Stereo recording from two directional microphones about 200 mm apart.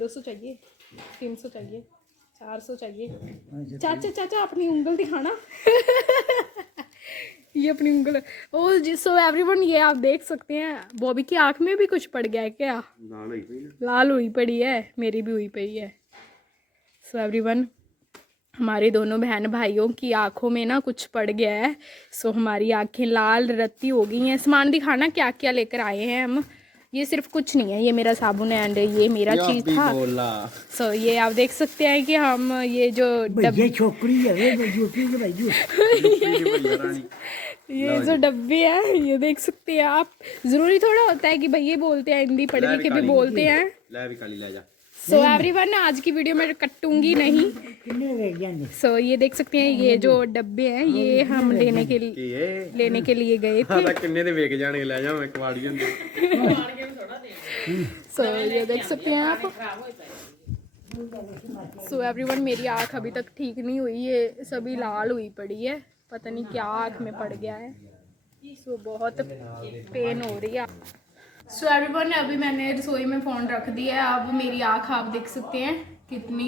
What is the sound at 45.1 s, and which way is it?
A woman's voice, 35° left (ahead or behind).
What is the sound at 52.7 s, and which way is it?
Speech, 60° left (ahead or behind).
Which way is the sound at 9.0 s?
20° left (ahead or behind).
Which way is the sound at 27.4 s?
15° left (ahead or behind).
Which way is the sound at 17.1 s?
5° right (ahead or behind).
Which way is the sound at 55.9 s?
35° left (ahead or behind).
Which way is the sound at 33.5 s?
50° left (ahead or behind).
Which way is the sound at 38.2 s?
25° left (ahead or behind).